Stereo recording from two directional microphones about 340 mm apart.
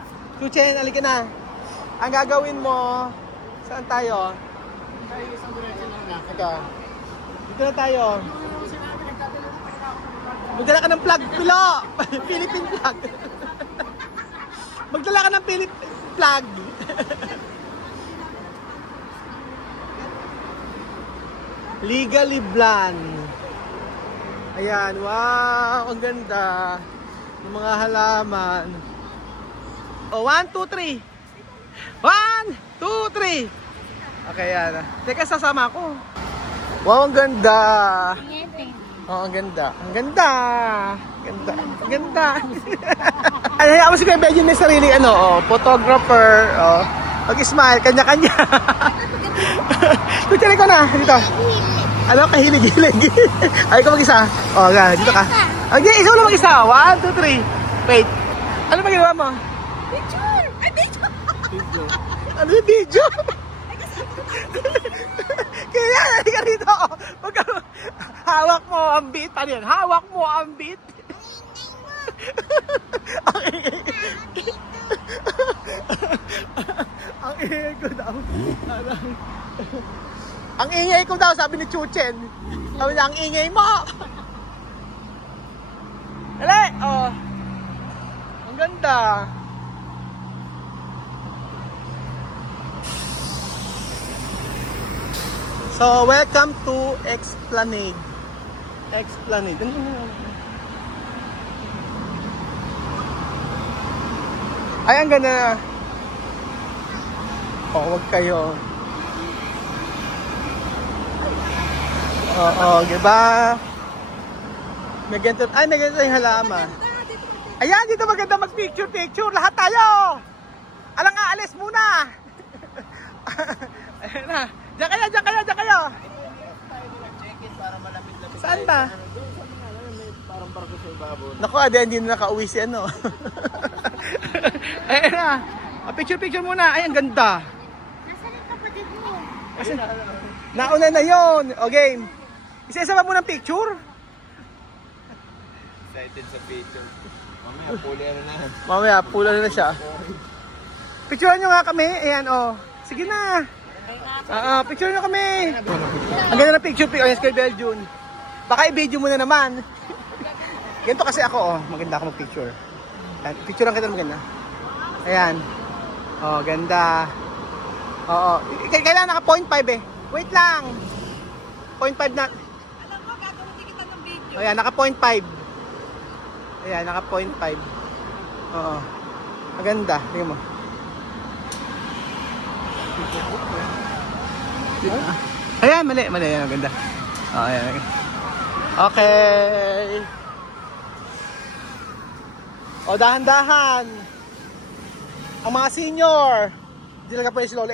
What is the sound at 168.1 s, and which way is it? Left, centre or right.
Speech, centre.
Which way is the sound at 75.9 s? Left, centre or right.
Left.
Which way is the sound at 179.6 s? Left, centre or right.
Centre.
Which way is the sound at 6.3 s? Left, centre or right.
Centre.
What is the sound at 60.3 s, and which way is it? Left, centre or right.
Vehicle, right.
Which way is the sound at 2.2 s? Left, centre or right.
Centre.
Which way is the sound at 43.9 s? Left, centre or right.
Centre.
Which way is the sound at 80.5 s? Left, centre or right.
Centre.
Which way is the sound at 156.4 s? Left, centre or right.
Centre.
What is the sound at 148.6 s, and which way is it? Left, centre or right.
Speech, centre.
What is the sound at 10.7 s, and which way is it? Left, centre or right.
A man's voice, centre.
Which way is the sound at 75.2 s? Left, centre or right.
Centre.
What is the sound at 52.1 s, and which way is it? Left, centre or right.
Speech, centre.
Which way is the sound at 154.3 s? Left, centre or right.
Centre.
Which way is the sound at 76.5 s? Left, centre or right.
Centre.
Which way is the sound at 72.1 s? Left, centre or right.
Centre.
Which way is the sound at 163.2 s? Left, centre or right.
Centre.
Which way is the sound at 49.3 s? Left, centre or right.
Centre.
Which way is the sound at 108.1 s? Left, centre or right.
Centre.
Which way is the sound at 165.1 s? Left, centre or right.
Centre.